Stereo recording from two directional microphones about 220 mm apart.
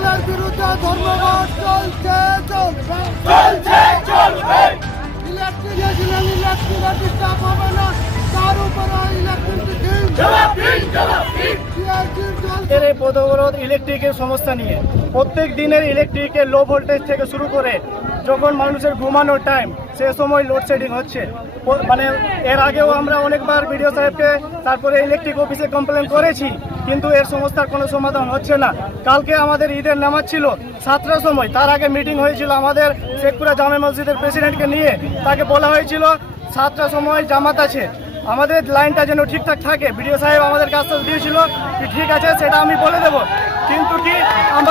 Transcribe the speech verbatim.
বিরুদ্ধে ধর্মঘট চলছে চলবে চলছে চলবে ইলেকট্রিক ইলেকট্রিক স্টাফ হবে না তার উপরে ইলেকট্রিক জবাব দিন জবাব দিন এই পথঅবরোধ ইলেকট্রিকের সমস্যা নিয়ে প্রত্যেক দিনের ইলেকট্রিকের লো ভোল্টেজ থেকে শুরু করে যখন মানুষের ঘুমানোর টাইম সে সময় লোডশেডিং হচ্ছে মানে এর আগেও আমরা অনেকবার বিডিও সাহেবকে তারপরে ইলেকট্রিক অফিসে কমপ্লেন করেছি কিন্তু এর সমস্যার কোনো সমাধান হচ্ছে না। কালকে আমাদের ঈদের নামাজ ছিল সাতটার সময়, তার আগে মিটিং হয়েছিল আমাদের শেখপুরা জামে মসজিদের প্রেসিডেন্টকে নিয়ে, তাকে বলা হয়েছিল সাতটার সময় জামাত আছে আমাদের লাইনটা যেন ঠিকঠাক থাকে। বিডিও সাহেব আমাদেরকে আশ্বাস দিয়েছিল ঠিক আছে সেটা আমি বলে দেবো, কিন্তু কি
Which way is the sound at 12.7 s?
10° left (ahead or behind).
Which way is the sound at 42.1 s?
5° left (ahead or behind).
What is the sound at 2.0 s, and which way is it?
A man's voice, 10° left (ahead or behind).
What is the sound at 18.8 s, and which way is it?
A man's voice, 10° left (ahead or behind).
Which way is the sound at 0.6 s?
10° left (ahead or behind).